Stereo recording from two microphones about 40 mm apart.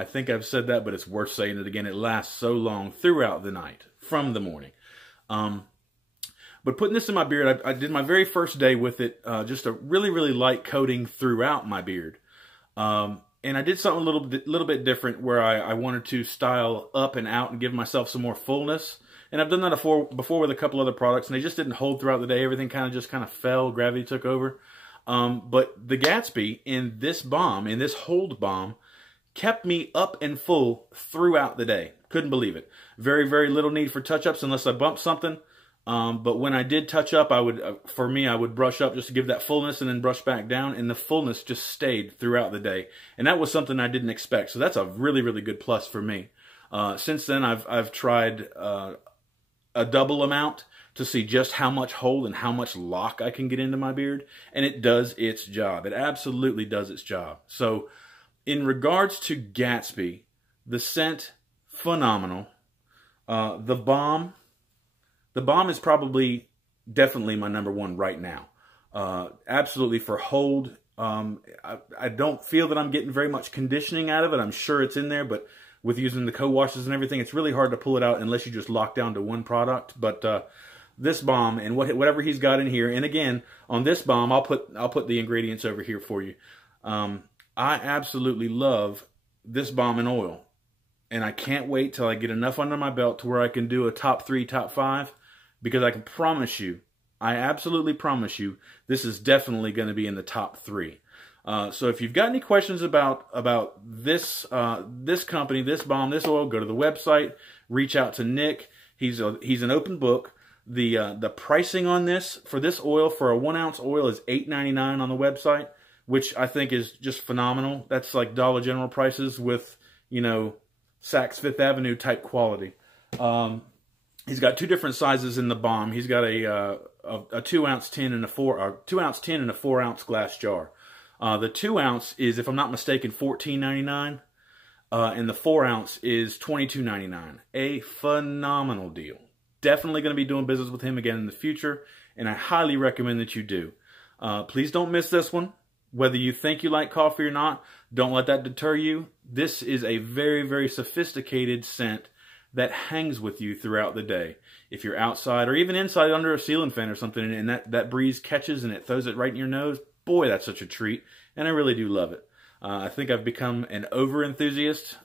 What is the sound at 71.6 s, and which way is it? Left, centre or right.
A man's voice, right.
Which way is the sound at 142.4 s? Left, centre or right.
Right.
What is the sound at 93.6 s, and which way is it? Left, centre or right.
Speech, right.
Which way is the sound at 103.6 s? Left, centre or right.
Right.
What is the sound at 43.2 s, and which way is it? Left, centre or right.
Speech, centre.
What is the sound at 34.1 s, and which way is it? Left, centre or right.
Speech, right.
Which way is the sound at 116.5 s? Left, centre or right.
Right.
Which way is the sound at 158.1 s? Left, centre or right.
Right.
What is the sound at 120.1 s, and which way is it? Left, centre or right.
Speech, right.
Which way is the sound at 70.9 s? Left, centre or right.
Right.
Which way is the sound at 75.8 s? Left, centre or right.
Right.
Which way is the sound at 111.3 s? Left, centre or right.
Centre.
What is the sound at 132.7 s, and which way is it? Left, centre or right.
Speech, right.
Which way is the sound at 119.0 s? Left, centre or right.
Right.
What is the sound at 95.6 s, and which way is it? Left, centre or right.
Speech, right.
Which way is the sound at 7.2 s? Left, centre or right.
Right.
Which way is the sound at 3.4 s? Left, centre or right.
Right.